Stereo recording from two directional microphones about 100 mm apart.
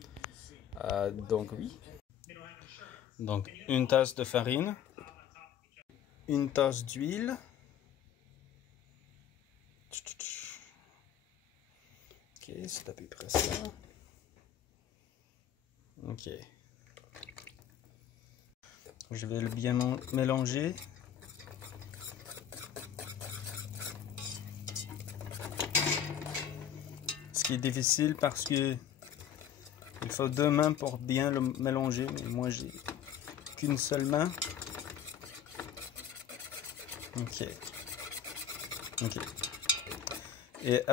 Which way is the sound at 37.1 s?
25° left (ahead or behind).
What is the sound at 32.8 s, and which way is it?
Cutlery, 25° left (ahead or behind).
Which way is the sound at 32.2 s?
35° left (ahead or behind).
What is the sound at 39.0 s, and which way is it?
Stir, 45° left (ahead or behind).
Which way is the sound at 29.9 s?
20° left (ahead or behind).